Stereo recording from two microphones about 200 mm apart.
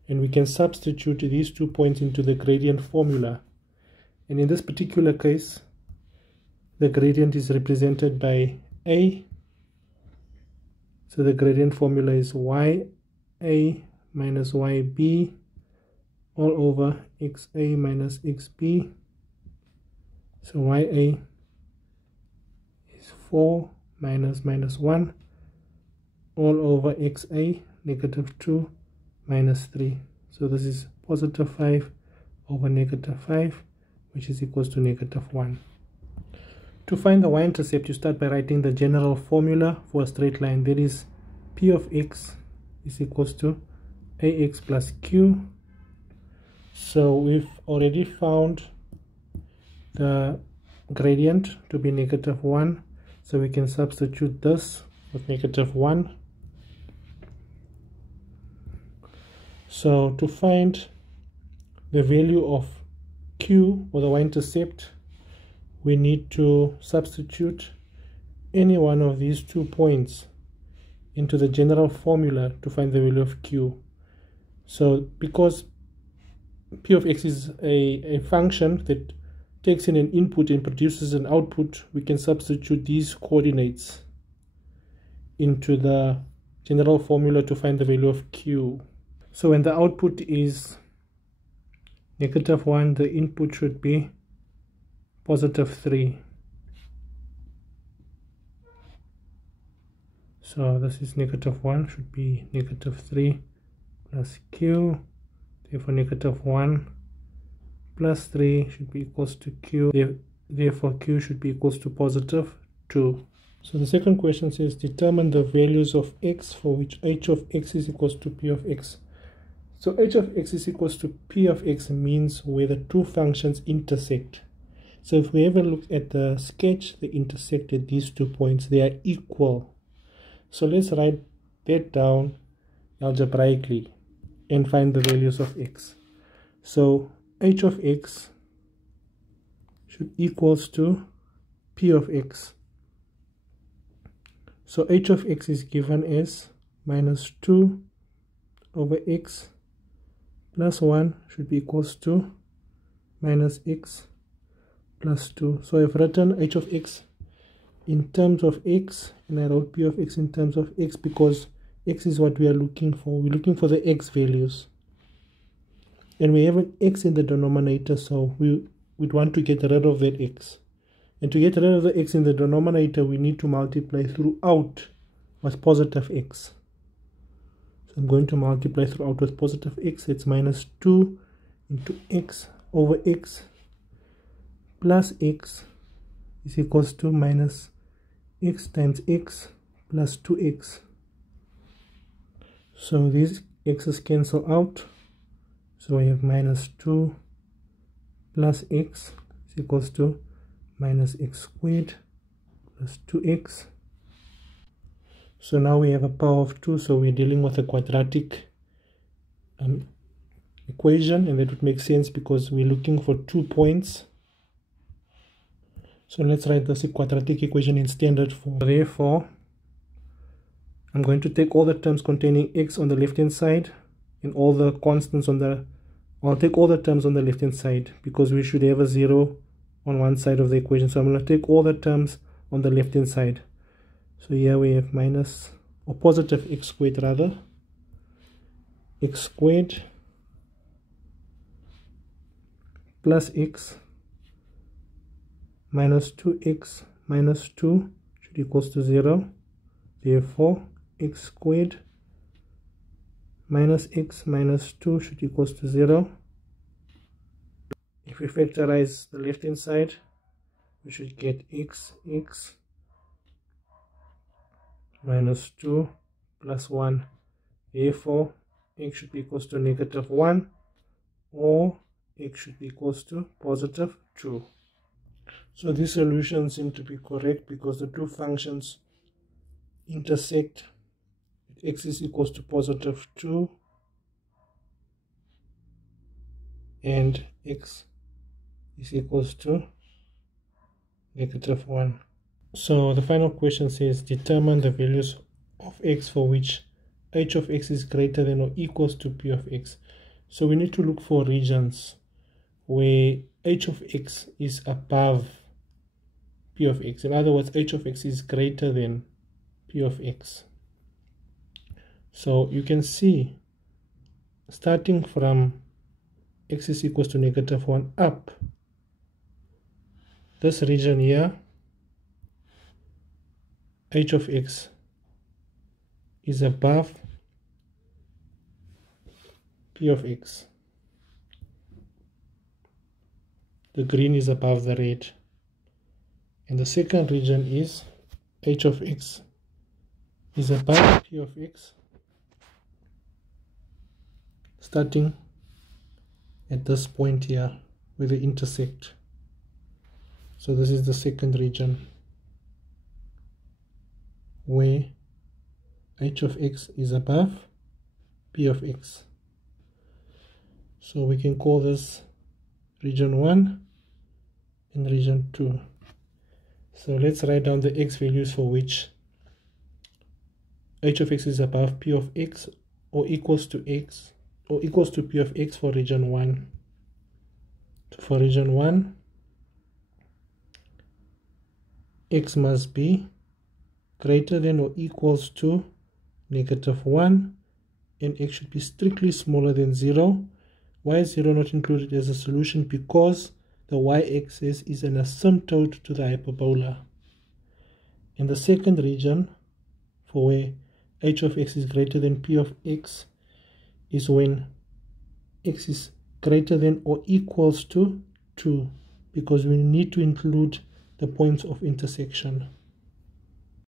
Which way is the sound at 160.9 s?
20° right (ahead or behind).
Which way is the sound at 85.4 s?
20° right (ahead or behind).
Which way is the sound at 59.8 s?
25° right (ahead or behind).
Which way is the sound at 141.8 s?
10° right (ahead or behind).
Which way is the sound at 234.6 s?
10° right (ahead or behind).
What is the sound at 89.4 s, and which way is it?
Speech, 10° right (ahead or behind).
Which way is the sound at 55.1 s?
30° right (ahead or behind).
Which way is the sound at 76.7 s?
20° right (ahead or behind).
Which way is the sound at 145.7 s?
20° right (ahead or behind).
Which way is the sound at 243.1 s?
15° right (ahead or behind).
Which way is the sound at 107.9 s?
10° right (ahead or behind).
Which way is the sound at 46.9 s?
25° right (ahead or behind).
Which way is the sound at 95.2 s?
10° right (ahead or behind).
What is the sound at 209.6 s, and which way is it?
Speech, 30° right (ahead or behind).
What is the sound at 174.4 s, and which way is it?
Speech, 25° right (ahead or behind).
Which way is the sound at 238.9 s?
20° right (ahead or behind).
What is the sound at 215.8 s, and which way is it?
Speech, 35° right (ahead or behind).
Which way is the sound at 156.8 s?
35° right (ahead or behind).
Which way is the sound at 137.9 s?
15° right (ahead or behind).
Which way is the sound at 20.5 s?
20° right (ahead or behind).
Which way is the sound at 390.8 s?
35° right (ahead or behind).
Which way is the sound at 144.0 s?
15° right (ahead or behind).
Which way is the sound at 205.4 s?
20° right (ahead or behind).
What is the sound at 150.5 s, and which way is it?
Speech, 20° right (ahead or behind).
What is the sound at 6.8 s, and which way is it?
Speech, 20° right (ahead or behind).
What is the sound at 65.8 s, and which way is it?
Speech, 30° right (ahead or behind).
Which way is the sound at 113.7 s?
25° right (ahead or behind).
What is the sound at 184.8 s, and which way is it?
Speech, 25° right (ahead or behind).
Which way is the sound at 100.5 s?
10° right (ahead or behind).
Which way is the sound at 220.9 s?
10° right (ahead or behind).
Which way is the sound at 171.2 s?
25° right (ahead or behind).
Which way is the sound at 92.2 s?
10° right (ahead or behind).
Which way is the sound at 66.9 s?
20° right (ahead or behind).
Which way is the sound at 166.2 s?
25° right (ahead or behind).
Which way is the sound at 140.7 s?
25° right (ahead or behind).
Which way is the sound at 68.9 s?
25° right (ahead or behind).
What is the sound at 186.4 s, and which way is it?
Speech, 5° right (ahead or behind).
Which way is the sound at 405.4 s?
25° right (ahead or behind).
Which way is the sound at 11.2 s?
20° right (ahead or behind).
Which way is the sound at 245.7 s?
15° right (ahead or behind).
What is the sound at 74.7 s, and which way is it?
Speech, 25° right (ahead or behind).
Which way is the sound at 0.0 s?
25° right (ahead or behind).